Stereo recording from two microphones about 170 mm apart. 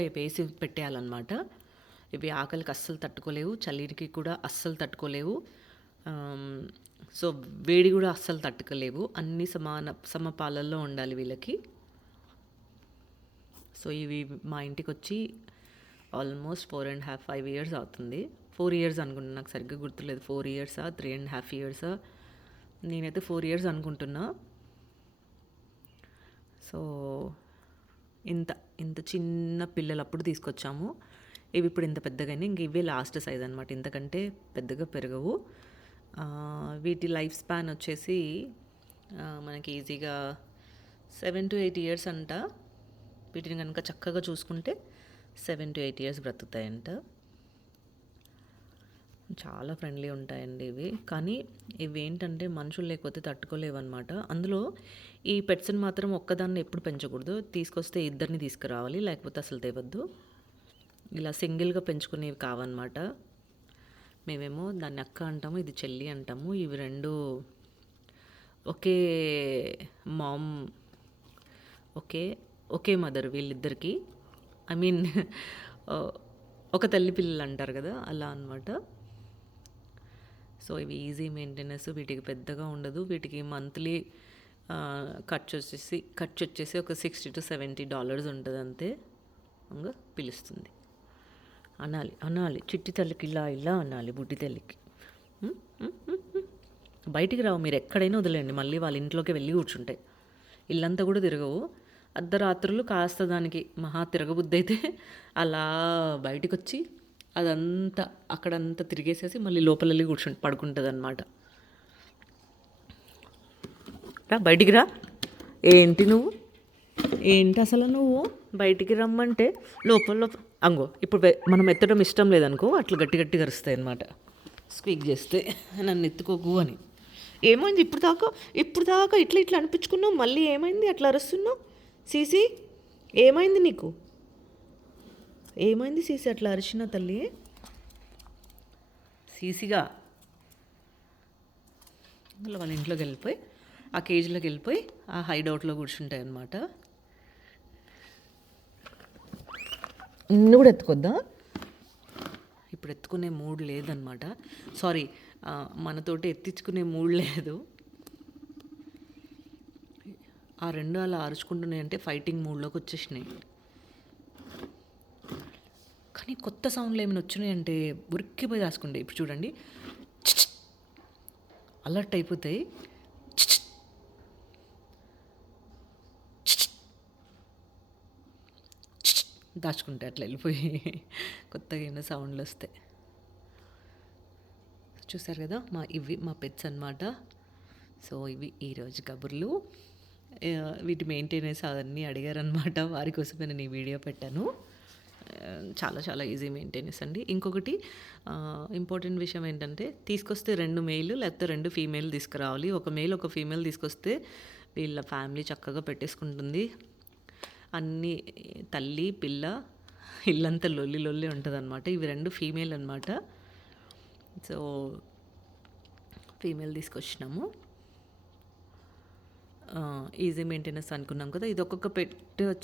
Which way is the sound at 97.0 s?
5° right (ahead or behind).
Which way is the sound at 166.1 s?
Centre (ahead or behind).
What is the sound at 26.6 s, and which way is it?
Speech, centre (ahead or behind).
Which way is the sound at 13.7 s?
Centre (ahead or behind).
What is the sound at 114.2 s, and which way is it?
Speech, 10° left (ahead or behind).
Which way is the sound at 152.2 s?
5° right (ahead or behind).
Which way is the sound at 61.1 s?
5° right (ahead or behind).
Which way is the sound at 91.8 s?
Centre (ahead or behind).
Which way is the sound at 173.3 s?
5° left (ahead or behind).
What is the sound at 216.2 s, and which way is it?
Speech, centre (ahead or behind).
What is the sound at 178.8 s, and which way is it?
Speech, centre (ahead or behind).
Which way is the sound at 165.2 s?
15° right (ahead or behind).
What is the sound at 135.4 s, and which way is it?
Speech, centre (ahead or behind).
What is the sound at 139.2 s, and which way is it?
Speech, 10° left (ahead or behind).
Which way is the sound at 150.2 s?
15° right (ahead or behind).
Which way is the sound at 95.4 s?
5° right (ahead or behind).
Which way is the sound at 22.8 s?
Centre (ahead or behind).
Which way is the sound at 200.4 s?
Centre (ahead or behind).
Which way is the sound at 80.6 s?
Centre (ahead or behind).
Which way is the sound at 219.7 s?
5° left (ahead or behind).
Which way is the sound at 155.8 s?
Centre (ahead or behind).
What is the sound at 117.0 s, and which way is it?
Speech, 45° left (ahead or behind).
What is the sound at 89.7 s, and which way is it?
Speech, centre (ahead or behind).